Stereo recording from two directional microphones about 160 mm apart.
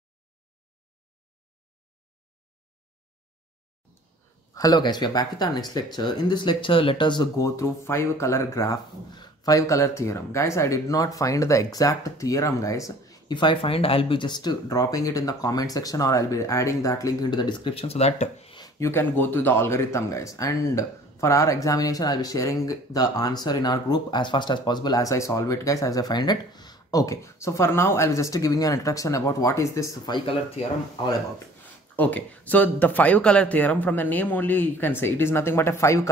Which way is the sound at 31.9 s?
10° left (ahead or behind).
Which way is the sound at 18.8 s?
15° left (ahead or behind).